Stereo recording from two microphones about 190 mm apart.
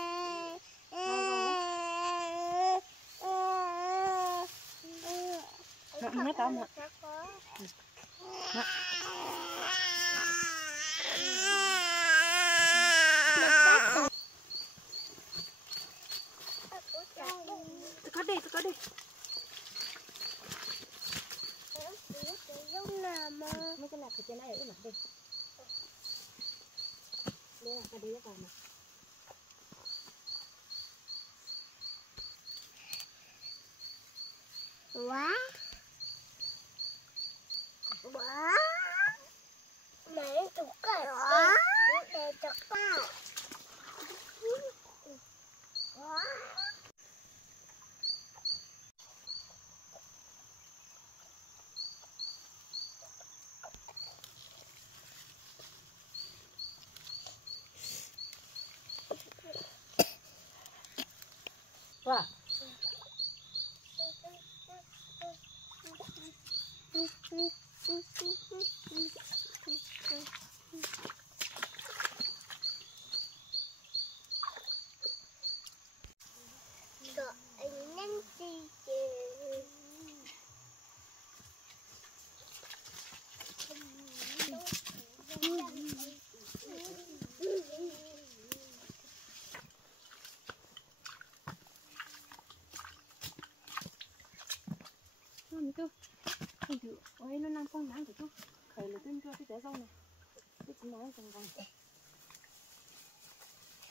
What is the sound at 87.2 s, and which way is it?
Hoot, 5° left (ahead or behind).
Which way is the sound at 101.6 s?
15° left (ahead or behind).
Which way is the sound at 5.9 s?
Centre (ahead or behind).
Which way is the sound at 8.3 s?
Centre (ahead or behind).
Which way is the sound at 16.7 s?
10° left (ahead or behind).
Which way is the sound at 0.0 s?
5° left (ahead or behind).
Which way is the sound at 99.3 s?
5° left (ahead or behind).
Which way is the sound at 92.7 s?
5° left (ahead or behind).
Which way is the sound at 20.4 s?
5° right (ahead or behind).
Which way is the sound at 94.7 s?
15° right (ahead or behind).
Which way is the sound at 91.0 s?
5° left (ahead or behind).